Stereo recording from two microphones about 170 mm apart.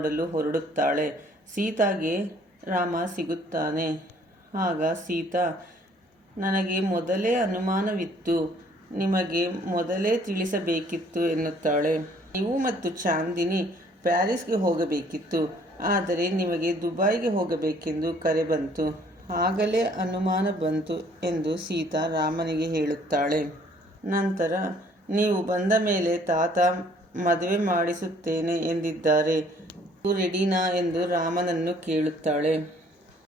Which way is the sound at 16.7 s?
55° right (ahead or behind).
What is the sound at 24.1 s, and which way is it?
Speech, 50° right (ahead or behind).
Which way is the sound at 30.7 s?
50° right (ahead or behind).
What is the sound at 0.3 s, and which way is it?
Speech, 50° right (ahead or behind).